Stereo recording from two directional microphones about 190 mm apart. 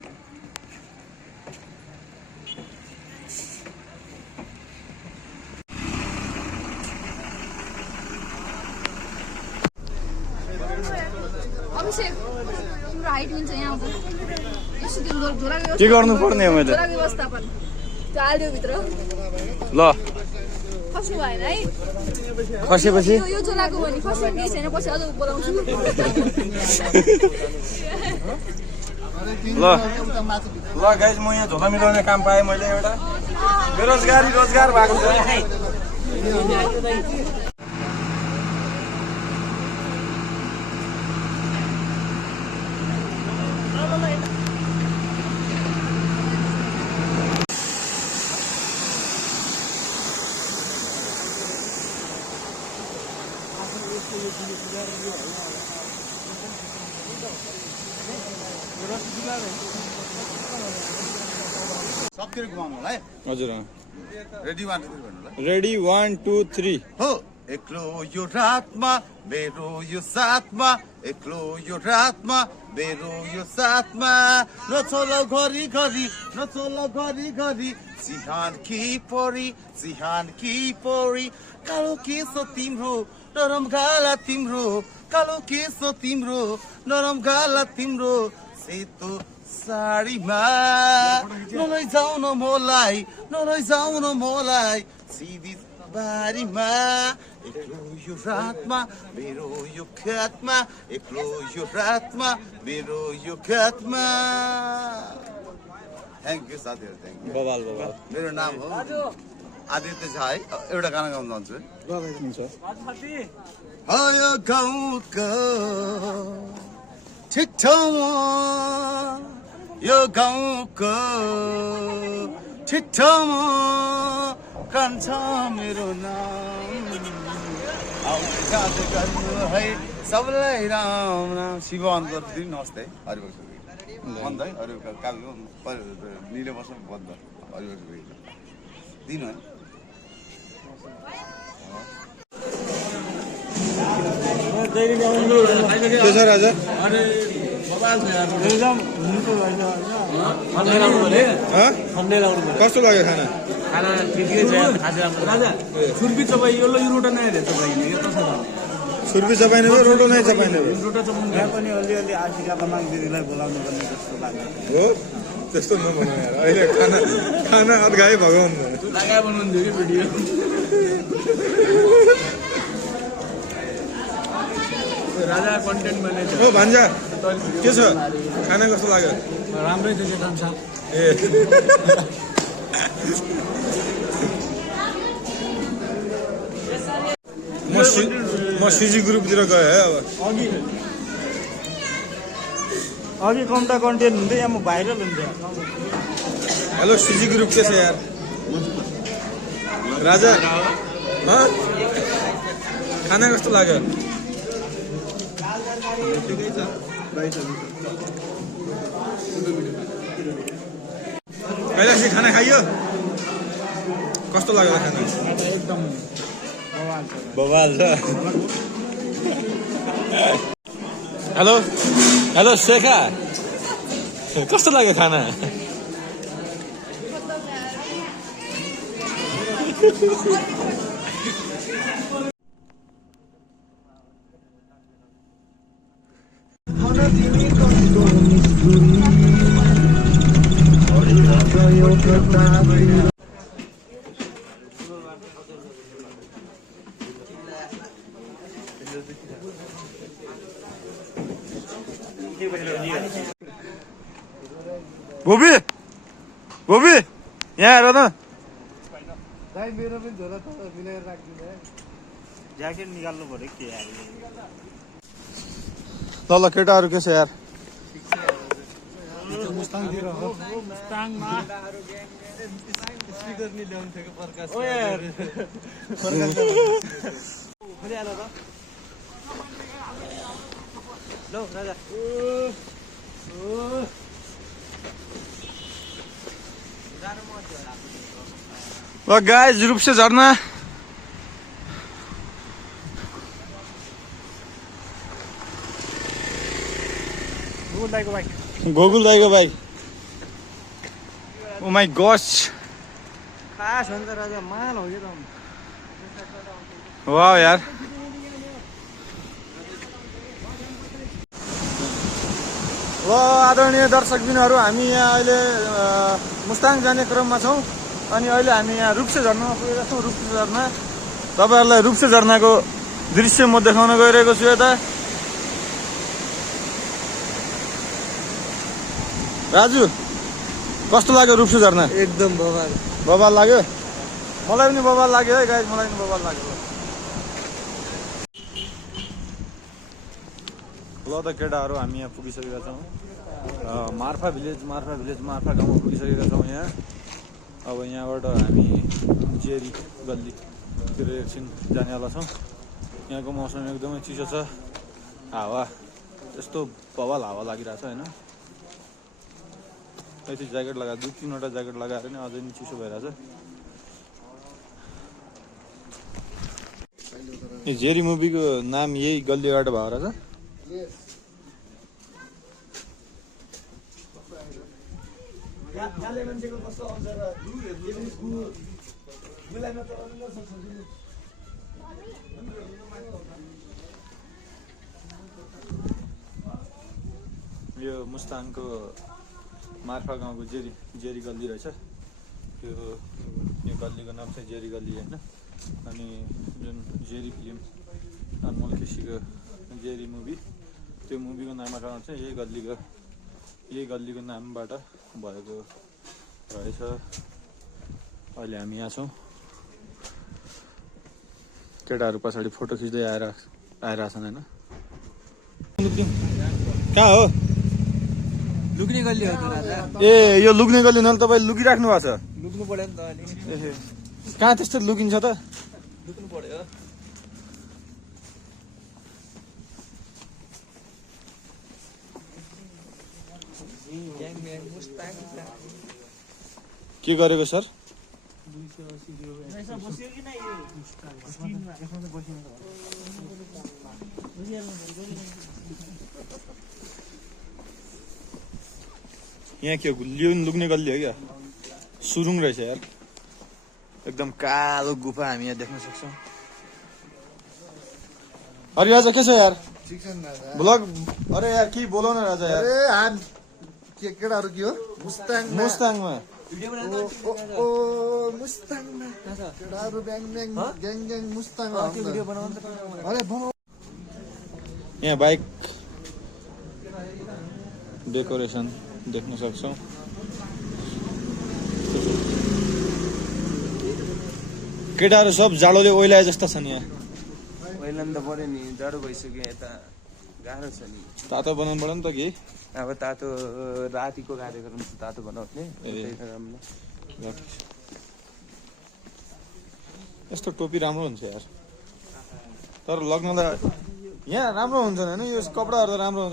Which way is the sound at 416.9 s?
40° right (ahead or behind).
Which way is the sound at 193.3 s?
5° right (ahead or behind).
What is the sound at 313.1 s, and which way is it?
Speech, 15° right (ahead or behind).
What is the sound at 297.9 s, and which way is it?
Vehicle, 10° right (ahead or behind).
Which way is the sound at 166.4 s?
65° right (ahead or behind).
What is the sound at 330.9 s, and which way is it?
Speech, 25° right (ahead or behind).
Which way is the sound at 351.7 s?
15° right (ahead or behind).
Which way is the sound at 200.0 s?
90° right.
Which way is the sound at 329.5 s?
25° right (ahead or behind).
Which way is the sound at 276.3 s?
30° right (ahead or behind).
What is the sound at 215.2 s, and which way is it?
Speech, 30° right (ahead or behind).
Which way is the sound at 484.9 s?
35° right (ahead or behind).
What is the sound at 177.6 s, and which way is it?
A man's voice, 90° right.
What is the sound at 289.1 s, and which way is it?
Speech, 15° right (ahead or behind).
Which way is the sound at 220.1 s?
35° right (ahead or behind).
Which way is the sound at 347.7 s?
10° right (ahead or behind).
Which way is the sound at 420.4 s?
15° right (ahead or behind).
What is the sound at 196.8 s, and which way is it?
A man's voice, 90° right.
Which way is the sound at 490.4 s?
10° right (ahead or behind).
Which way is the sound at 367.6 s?
30° right (ahead or behind).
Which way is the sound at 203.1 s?
90° right.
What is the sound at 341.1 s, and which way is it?
Speech, 10° right (ahead or behind).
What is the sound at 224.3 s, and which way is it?
Speech, 35° right (ahead or behind).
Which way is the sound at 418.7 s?
20° right (ahead or behind).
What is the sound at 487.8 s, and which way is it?
A man's voice, 10° right (ahead or behind).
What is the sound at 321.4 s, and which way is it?
Speech, 20° right (ahead or behind).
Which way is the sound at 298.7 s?
35° right (ahead or behind).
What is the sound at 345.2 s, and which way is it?
Speech, 15° right (ahead or behind).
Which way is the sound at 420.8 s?
25° right (ahead or behind).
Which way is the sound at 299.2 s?
35° right (ahead or behind).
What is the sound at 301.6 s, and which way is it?
Speech, centre (ahead or behind).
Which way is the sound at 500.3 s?
30° right (ahead or behind).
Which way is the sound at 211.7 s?
90° right.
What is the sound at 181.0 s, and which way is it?
A man's voice, 90° right.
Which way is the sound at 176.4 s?
70° right (ahead or behind).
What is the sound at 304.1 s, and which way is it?
Speech, 25° left (ahead or behind).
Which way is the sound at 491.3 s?
30° right (ahead or behind).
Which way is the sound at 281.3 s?
Centre (ahead or behind).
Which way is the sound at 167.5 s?
85° right.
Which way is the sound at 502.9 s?
35° right (ahead or behind).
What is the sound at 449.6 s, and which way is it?
A man's voice, 45° right (ahead or behind).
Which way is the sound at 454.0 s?
15° right (ahead or behind).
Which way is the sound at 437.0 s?
30° right (ahead or behind).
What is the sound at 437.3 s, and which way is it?
A man's voice, 30° right (ahead or behind).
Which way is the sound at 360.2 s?
5° right (ahead or behind).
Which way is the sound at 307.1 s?
10° right (ahead or behind).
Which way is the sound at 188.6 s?
90° right.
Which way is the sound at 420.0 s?
25° right (ahead or behind).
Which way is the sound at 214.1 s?
90° right.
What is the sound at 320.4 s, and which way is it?
Speech, 5° right (ahead or behind).